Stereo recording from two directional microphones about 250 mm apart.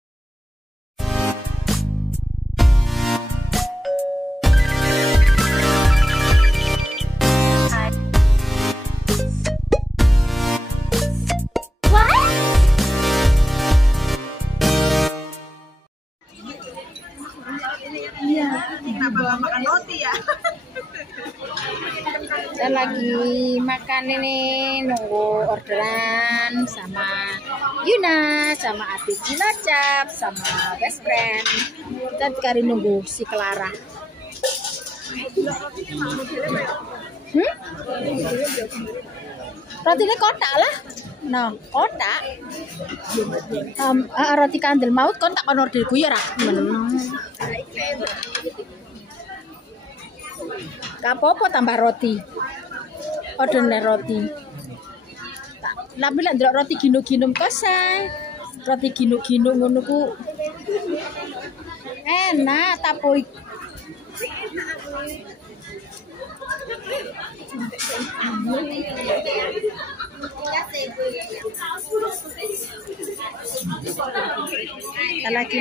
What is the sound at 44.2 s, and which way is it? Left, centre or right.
A woman's voice, centre.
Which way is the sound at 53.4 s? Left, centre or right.
Centre.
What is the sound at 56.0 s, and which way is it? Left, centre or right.
Speech, left.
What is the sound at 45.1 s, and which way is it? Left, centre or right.
Speech, centre.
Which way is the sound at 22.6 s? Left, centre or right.
Centre.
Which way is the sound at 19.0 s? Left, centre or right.
Centre.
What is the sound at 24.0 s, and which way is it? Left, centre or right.
Speech, centre.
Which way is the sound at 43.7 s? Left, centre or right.
Centre.